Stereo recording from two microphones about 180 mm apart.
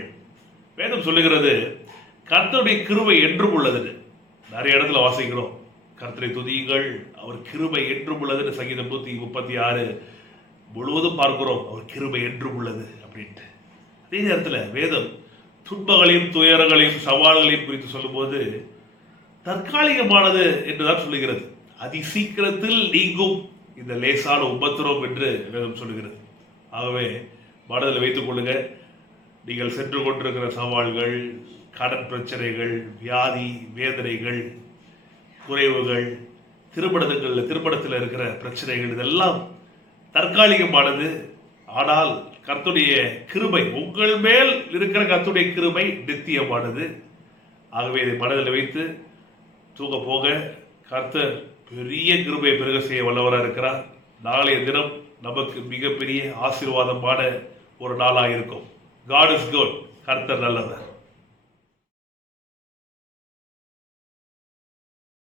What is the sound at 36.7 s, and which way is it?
A man's voice, 15° right (ahead or behind).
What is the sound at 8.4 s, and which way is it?
A man's voice, 15° right (ahead or behind).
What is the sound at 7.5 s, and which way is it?
A man's voice, centre (ahead or behind).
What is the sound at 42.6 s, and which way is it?
A man's voice, 15° right (ahead or behind).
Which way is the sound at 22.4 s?
10° right (ahead or behind).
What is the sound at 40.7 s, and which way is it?
A man's voice, 15° right (ahead or behind).